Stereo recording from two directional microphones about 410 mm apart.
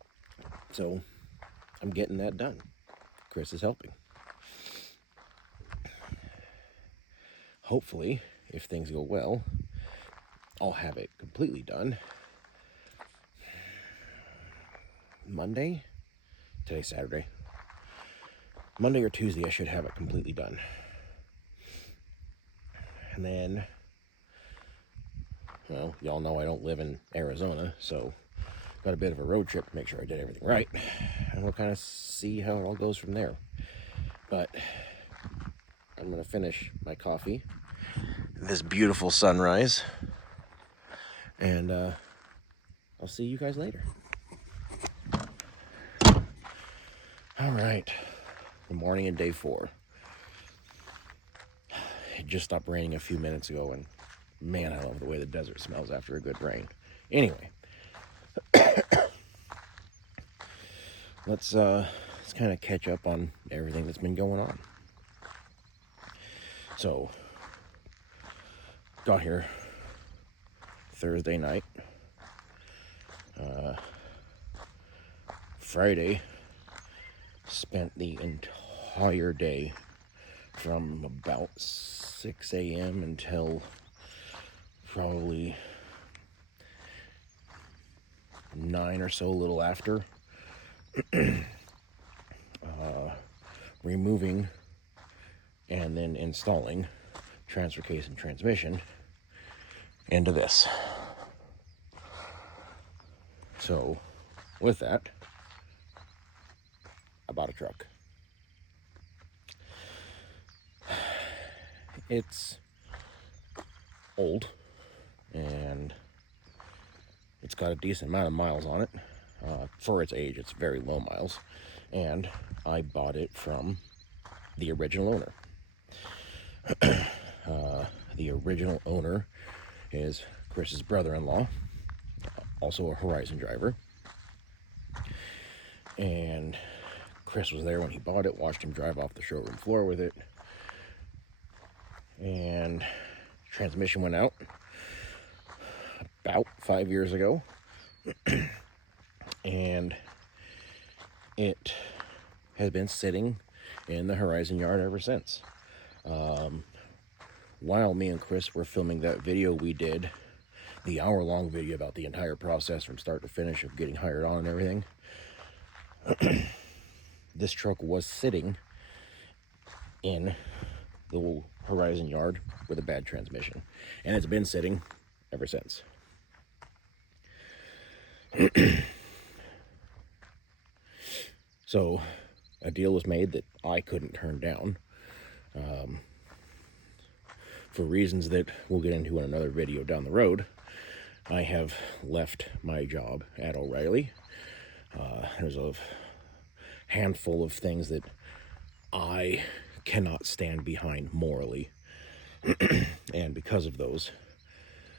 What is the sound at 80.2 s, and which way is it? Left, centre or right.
Speech, right.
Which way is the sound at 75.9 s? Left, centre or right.
Right.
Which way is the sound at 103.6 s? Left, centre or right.
Right.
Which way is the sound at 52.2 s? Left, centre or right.
Centre.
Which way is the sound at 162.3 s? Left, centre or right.
Right.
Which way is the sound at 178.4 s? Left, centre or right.
Centre.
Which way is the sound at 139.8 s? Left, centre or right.
Right.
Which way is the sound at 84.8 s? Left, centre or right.
Centre.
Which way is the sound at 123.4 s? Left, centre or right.
Right.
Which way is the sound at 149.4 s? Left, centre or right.
Right.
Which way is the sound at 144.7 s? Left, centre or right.
Centre.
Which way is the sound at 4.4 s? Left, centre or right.
Centre.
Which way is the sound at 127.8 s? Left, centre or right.
Right.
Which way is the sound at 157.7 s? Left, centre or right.
Centre.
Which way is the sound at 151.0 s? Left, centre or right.
Centre.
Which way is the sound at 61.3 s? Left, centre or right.
Centre.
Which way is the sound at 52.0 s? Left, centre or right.
Right.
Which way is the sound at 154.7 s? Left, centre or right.
Right.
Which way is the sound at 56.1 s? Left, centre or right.
Right.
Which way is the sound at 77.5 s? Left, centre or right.
Centre.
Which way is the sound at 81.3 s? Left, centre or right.
Centre.